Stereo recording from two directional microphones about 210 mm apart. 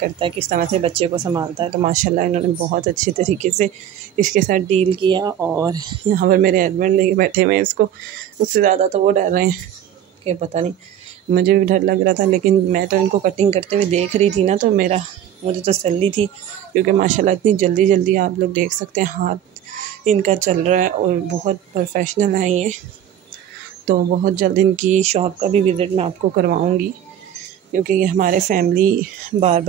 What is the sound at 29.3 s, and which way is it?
Speech, 30° right (ahead or behind).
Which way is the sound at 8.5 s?
35° right (ahead or behind).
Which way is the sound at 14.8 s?
30° right (ahead or behind).